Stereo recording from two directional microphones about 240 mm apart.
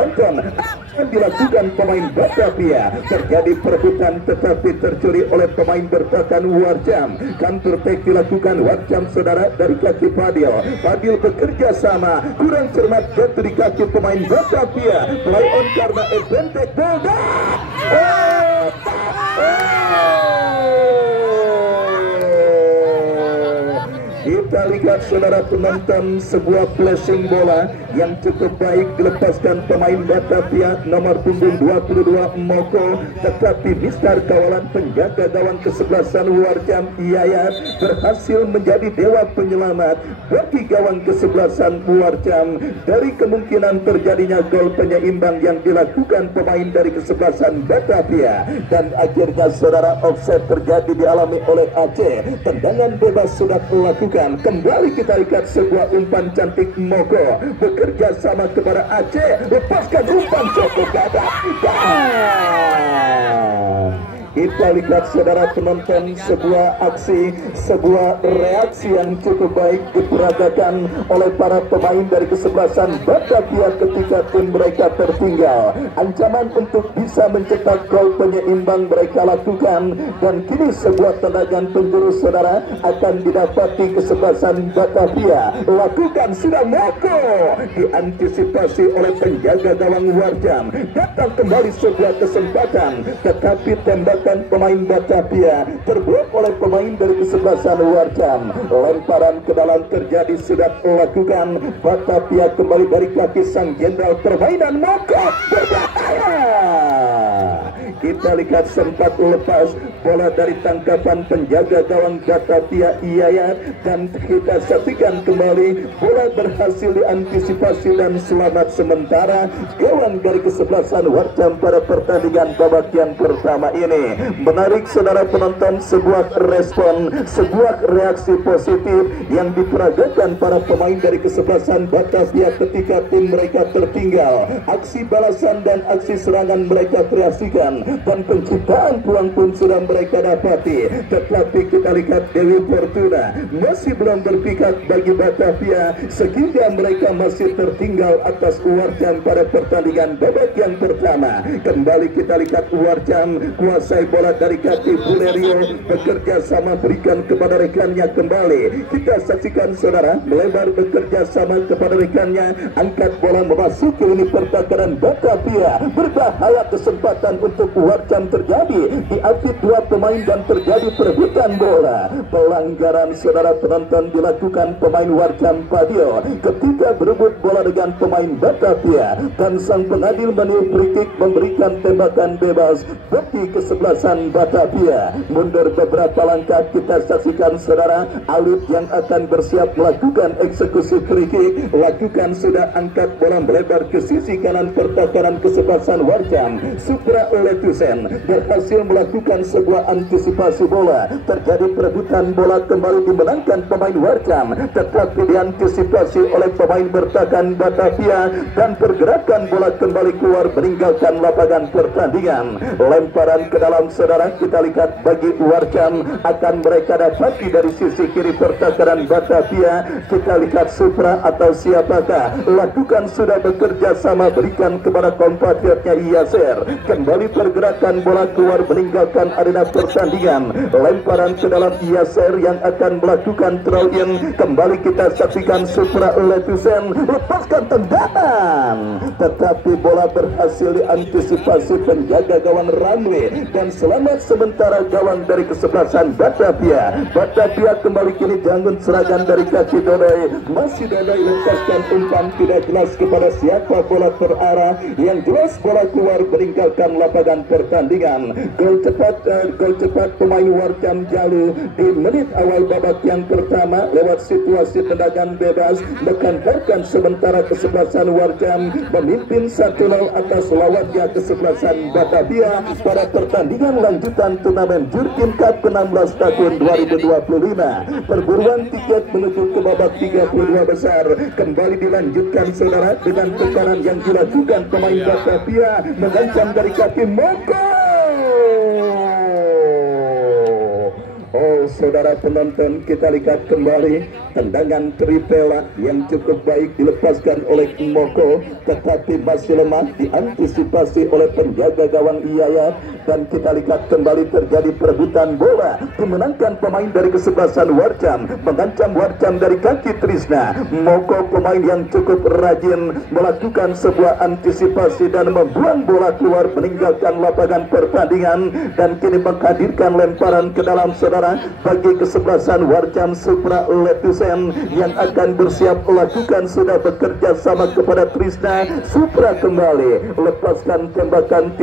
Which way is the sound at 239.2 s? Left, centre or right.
Centre.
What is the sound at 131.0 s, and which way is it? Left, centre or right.
Speech, right.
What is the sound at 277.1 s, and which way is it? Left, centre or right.
Speech, centre.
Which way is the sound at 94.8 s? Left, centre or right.
Right.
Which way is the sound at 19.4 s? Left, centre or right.
Centre.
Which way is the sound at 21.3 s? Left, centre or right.
Centre.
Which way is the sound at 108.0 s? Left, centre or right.
Right.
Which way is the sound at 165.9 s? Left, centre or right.
Right.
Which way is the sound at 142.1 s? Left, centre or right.
Right.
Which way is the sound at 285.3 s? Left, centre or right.
Right.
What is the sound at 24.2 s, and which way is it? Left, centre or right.
Speech, right.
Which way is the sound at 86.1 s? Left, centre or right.
Right.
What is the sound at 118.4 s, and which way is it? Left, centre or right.
Speech, right.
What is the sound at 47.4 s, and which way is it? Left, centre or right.
Speech, right.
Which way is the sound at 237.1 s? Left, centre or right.
Centre.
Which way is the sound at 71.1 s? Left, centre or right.
Right.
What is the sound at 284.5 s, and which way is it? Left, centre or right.
A man's voice, right.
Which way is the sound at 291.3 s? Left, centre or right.
Right.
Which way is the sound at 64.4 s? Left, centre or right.
Right.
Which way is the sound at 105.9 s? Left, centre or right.
Right.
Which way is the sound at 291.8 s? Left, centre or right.
Right.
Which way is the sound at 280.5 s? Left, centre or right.
Right.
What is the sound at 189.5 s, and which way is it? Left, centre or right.
Speech, right.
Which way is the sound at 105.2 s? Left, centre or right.
Centre.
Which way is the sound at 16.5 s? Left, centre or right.
Right.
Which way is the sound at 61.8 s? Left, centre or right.
Centre.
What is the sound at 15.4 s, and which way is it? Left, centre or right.
Speech, left.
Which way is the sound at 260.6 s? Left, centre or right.
Right.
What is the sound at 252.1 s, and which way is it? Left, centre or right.
Speech, right.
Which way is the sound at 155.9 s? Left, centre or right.
Right.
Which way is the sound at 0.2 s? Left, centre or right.
Right.